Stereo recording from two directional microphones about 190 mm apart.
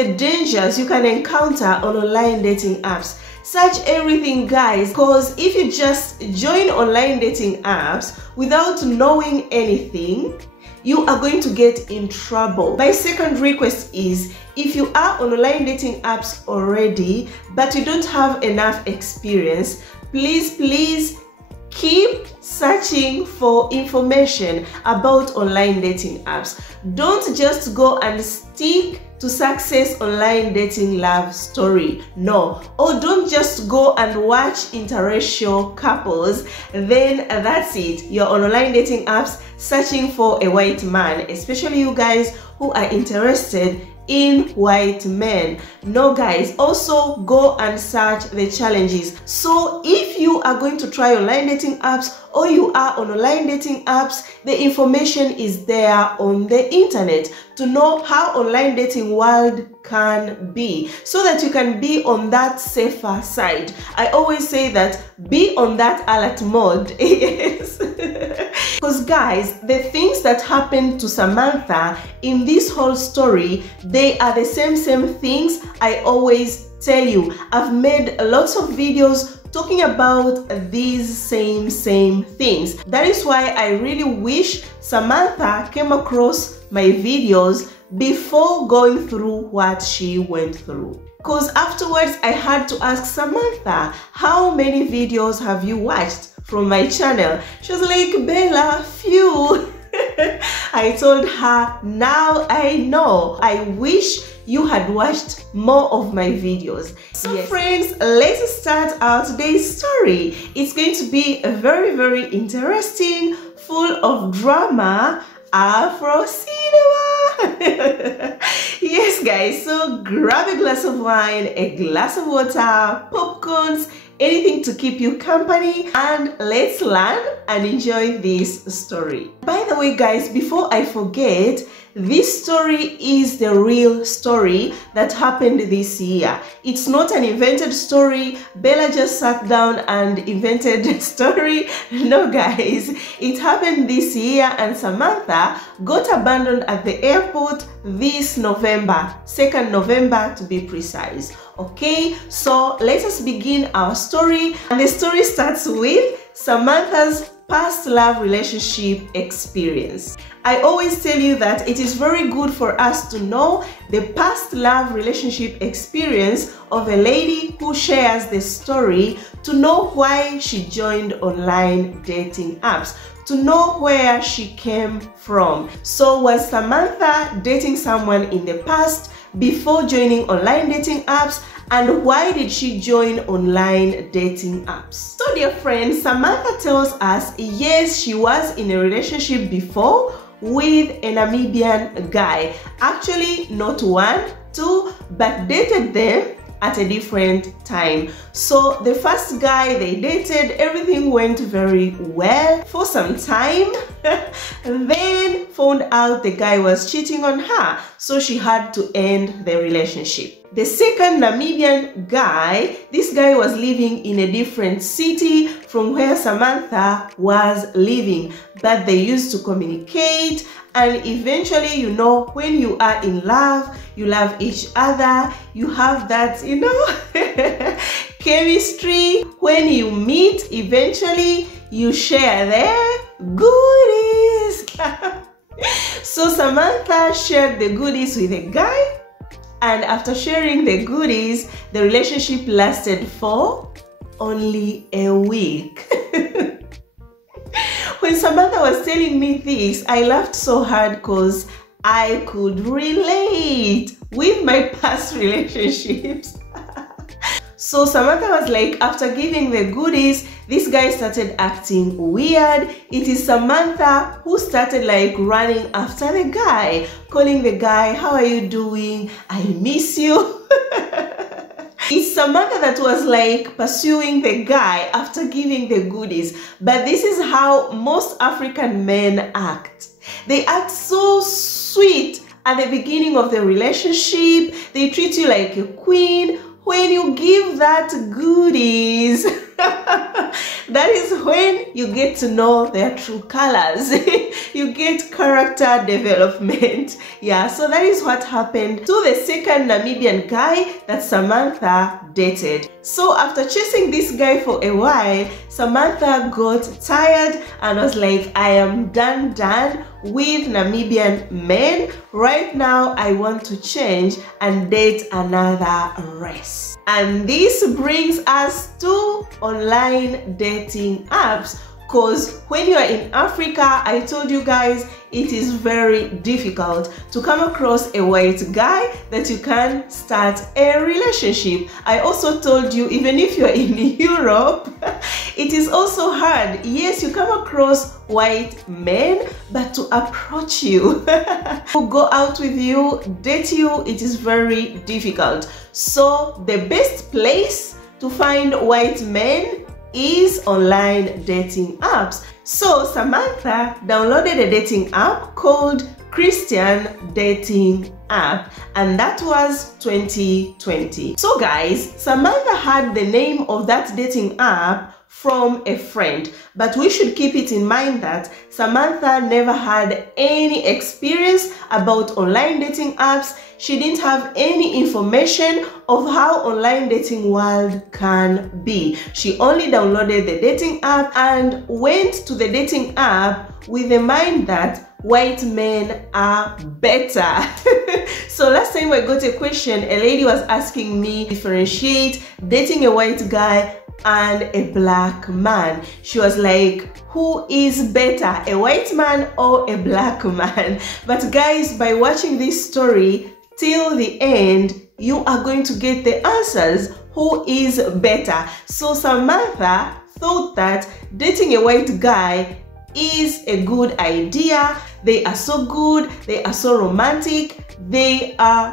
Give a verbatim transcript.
The dangers you can encounter on online dating apps. Search everything, guys, because if you just join online dating apps without knowing anything, you are going to get in trouble. My second request is, if you are on online dating apps already but you don't have enough experience, please please keep searching for information about online dating apps. Don't just go and stick to success online dating love story. No. Or don't just go and watch interracial couples, then that's it. You're on online dating apps searching for a white man, especially you guys who are interested in white men. No, guys, also go and search the challenges. So if you are going to try online dating apps or you are on online dating apps, the information is there on the internet to know how online dating world can be, so that you can be on that safer side. I always say that be on that alert mode. Yes. Because guys, the things that happened to Samantha in this whole story, they are the same same things I always tell you. I've made lots of videos talking about these same same things. That is why I really wish Samantha came across my videos before going through what she went through. Because afterwards I had to ask Samantha, how many videos have you watched from my channel? She was like, Bella, few. I told her, now I know. I wish you had watched more of my videos. So yes, friends, let's start our today's story. It's going to be a very very interesting, full of drama, Afro cinema. Yes guys, so grab a glass of wine, a glass of water, popcorns, anything to keep you company, and let's learn and enjoy this story. By the way guys, before I forget, this story is the real story that happened this year. It's not an invented story. Bella just sat down and invented the story. No guys, it happened this year, and Samantha got abandoned at the airport this November, second November to be precise. Okay, so let us begin our story, and the story starts with Samantha's past love relationship experience. I always tell you that it is very good for us to know the past love relationship experience of a lady who shares the story, to know why she joined online dating apps, to know where she came from. So was Samantha dating someone in the past before joining online dating apps? And why did she join online dating apps? So dear friends, Samantha tells us, yes, she was in a relationship before with a Namibian guy. Actually, not one, two, but dated them at a different time. So the first guy they dated, everything went very well for some time. Then found out the guy was cheating on her, so she had to end the relationship. The second Namibian guy, this guy was living in a different city from where Samantha was living, but they used to communicate, and eventually, you know, when you are in love, you love each other, you have that, you know, chemistry. When you meet, eventually you share their goodies. So Samantha shared the goodies with a guy, and after sharing the goodies, the relationship lasted for only a week. When Samantha was telling me this, I laughed so hard because I could relate with my past relationships. So Samantha was like, after giving the goodies, this guy started acting weird. It is Samantha who started like running after the guy, calling the guy, how are you doing? I miss you. It's Samantha that was like pursuing the guy after giving the goodies. But this is how most African men act. They act so sweet at the beginning of the relationship. They treat you like a queen. When you give that goodies, that is when you get to know their true colors. You get character development. Yeah, so that is what happened to the second Namibian guy that Samantha dated. So after chasing this guy for a while, Samantha got tired and was like, I am done done with Namibian men. Right now, I want to change and date another race. And this brings us to online dating apps. Because when you are in Africa, I told you guys, it is very difficult to come across a white guy that you can start a relationship. I also told you, even if you're in Europe, it is also hard. Yes, you come across white men, but to approach you, to go out with you, date you, it is very difficult. So the best place to find white men is online dating apps. So Samantha downloaded a dating app called Christian Dating App, and that was twenty twenty. So guys, Samantha had the name of that dating app from a friend, but we should keep it in mind that Samantha never had any experience about online dating apps. She didn't have any information of how online dating world can be. She only downloaded the dating app and went to the dating app with the mind that white men are better. So last time I got a question, a lady was asking me differentiate dating a white guy and a black man. She was like, who is better, a white man or a black man? But guys, by watching this story till the end, you are going to get the answers. Who is better? So Samantha thought that dating a white guy is a good idea. They are so good, they are so romantic, they are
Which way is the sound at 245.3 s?
10° left (ahead or behind).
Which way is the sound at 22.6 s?
10° left (ahead or behind).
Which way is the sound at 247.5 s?
10° left (ahead or behind).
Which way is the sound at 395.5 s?
10° left (ahead or behind).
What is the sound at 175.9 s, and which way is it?
A woman's voice, 10° left (ahead or behind).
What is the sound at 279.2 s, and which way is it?
Speech, 10° left (ahead or behind).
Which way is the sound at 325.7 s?
10° left (ahead or behind).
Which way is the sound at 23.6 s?
10° left (ahead or behind).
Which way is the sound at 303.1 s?
10° left (ahead or behind).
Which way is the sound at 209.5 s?
10° left (ahead or behind).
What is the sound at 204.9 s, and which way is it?
A woman's voice, 10° left (ahead or behind).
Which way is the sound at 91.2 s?
10° left (ahead or behind).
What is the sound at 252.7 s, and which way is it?
A woman's voice, 10° left (ahead or behind).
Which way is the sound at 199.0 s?
10° left (ahead or behind).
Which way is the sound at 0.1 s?
10° left (ahead or behind).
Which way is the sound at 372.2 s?
10° left (ahead or behind).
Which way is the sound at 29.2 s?
10° left (ahead or behind).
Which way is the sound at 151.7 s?
10° left (ahead or behind).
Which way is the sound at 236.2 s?
10° left (ahead or behind).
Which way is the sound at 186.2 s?
10° left (ahead or behind).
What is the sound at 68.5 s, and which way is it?
A woman's voice, 10° left (ahead or behind).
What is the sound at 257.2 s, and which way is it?
A woman's voice, 10° left (ahead or behind).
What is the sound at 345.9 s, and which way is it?
A woman's voice, 10° left (ahead or behind).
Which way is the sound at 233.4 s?
15° left (ahead or behind).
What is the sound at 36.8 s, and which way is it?
Speech, 15° left (ahead or behind).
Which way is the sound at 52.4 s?
10° left (ahead or behind).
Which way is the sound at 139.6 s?
10° left (ahead or behind).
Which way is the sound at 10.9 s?
10° left (ahead or behind).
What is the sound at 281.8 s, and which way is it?
Speech, 15° left (ahead or behind).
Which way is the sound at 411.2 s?
10° left (ahead or behind).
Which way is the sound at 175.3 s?
20° left (ahead or behind).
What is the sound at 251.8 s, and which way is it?
Music, 10° left (ahead or behind).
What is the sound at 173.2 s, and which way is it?
A woman's voice, 10° left (ahead or behind).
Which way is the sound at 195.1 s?
10° left (ahead or behind).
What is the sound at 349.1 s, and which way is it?
Speech, 10° left (ahead or behind).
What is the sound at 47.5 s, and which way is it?
A woman's voice, 10° left (ahead or behind).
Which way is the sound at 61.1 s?
10° left (ahead or behind).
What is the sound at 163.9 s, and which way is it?
A woman's voice, 10° left (ahead or behind).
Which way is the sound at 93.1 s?
15° left (ahead or behind).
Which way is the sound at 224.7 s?
10° left (ahead or behind).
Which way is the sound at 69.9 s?
10° left (ahead or behind).